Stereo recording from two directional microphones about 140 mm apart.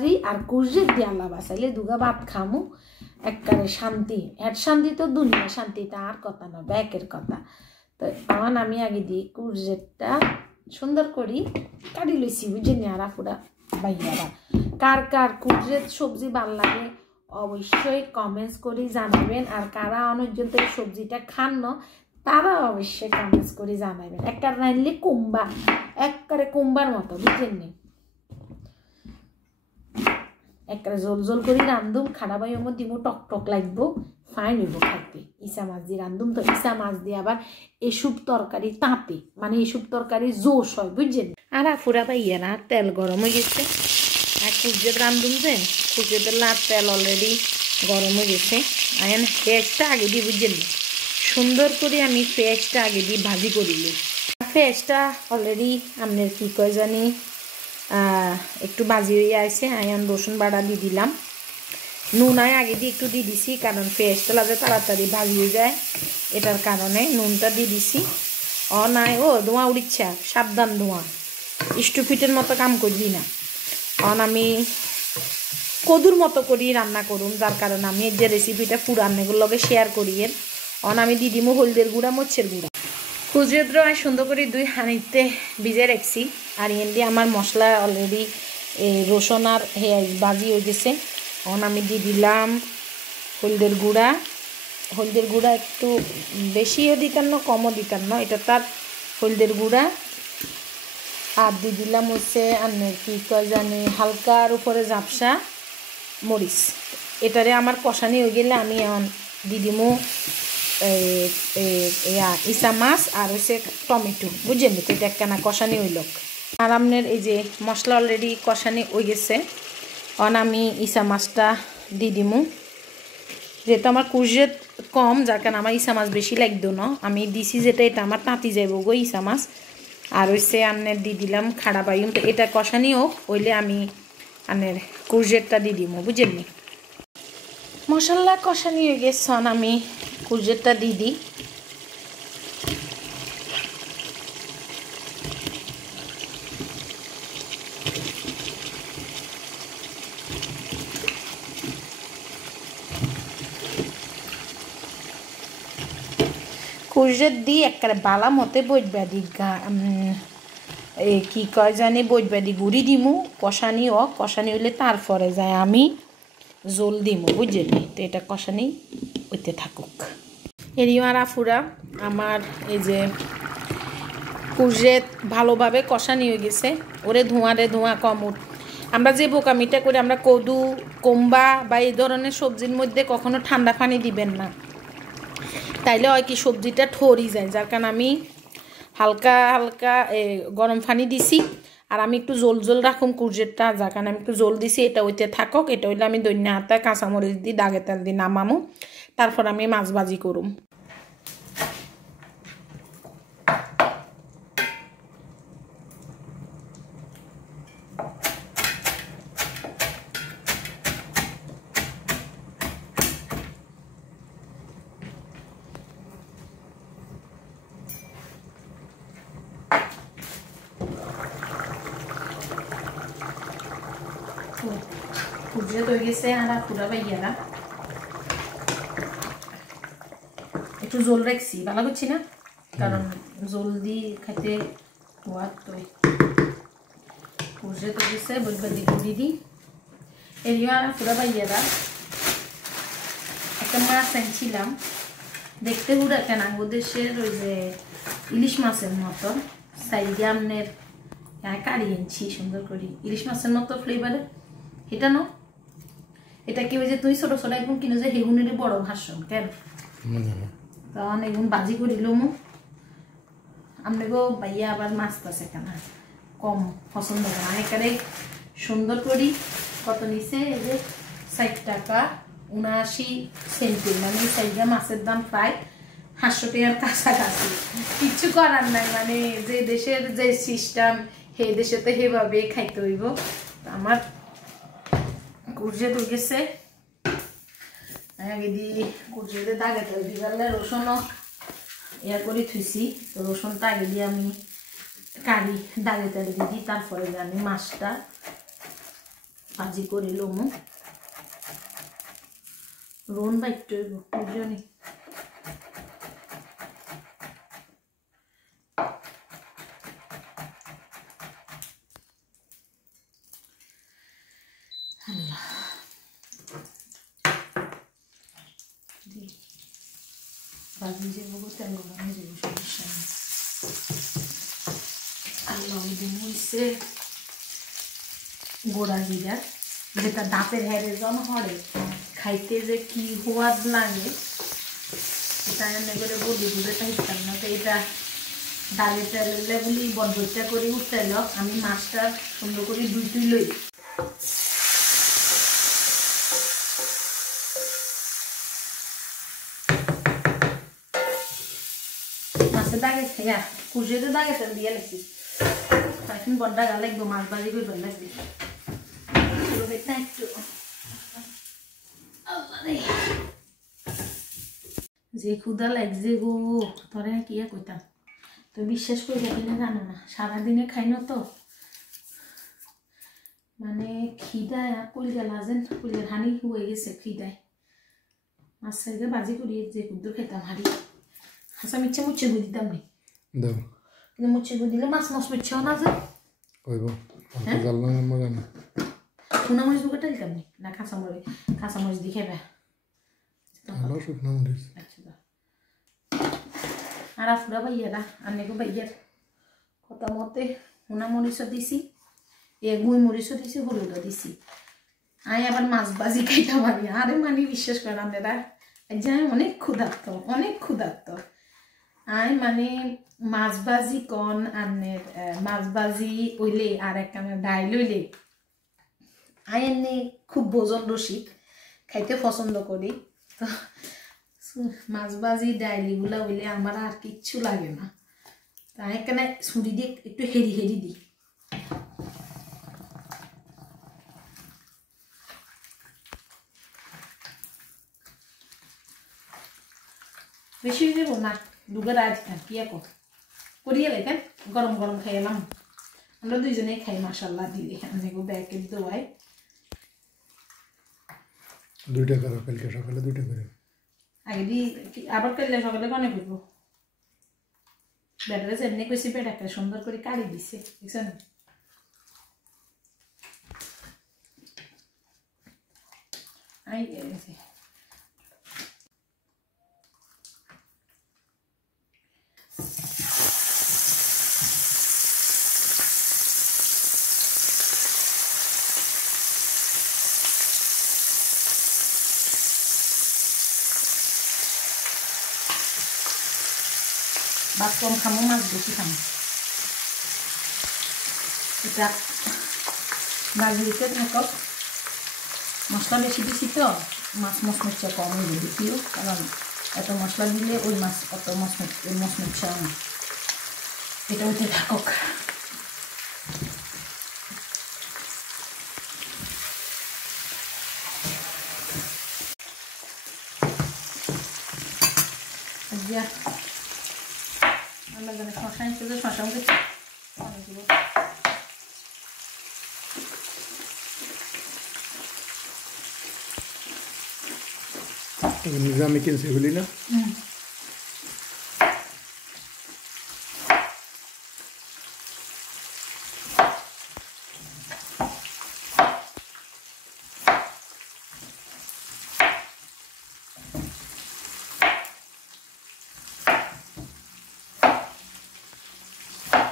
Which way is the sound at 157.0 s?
10° left (ahead or behind).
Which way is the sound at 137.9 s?
5° left (ahead or behind).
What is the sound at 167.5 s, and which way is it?
Speech, centre (ahead or behind).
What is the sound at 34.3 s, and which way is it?
Chopping, 10° right (ahead or behind).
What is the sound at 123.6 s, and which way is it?
A woman's voice, 10° right (ahead or behind).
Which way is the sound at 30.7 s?
5° right (ahead or behind).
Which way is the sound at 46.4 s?
15° right (ahead or behind).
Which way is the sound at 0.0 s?
10° right (ahead or behind).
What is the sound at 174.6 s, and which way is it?
Speech, centre (ahead or behind).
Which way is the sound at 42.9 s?
20° right (ahead or behind).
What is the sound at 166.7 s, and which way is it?
Speech, centre (ahead or behind).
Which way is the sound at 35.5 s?
10° right (ahead or behind).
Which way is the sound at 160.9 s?
20° left (ahead or behind).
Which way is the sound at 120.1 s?
5° left (ahead or behind).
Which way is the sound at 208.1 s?
Centre (ahead or behind).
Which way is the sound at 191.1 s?
Centre (ahead or behind).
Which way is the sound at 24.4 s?
5° right (ahead or behind).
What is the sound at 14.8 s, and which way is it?
Speech, 5° right (ahead or behind).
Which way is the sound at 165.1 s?
15° right (ahead or behind).